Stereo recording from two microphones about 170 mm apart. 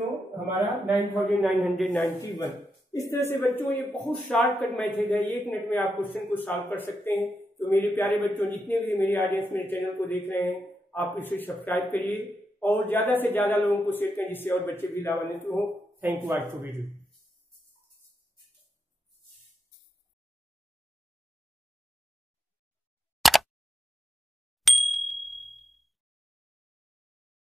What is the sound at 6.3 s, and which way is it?
Speech, 10° left (ahead or behind).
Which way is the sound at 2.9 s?
20° left (ahead or behind).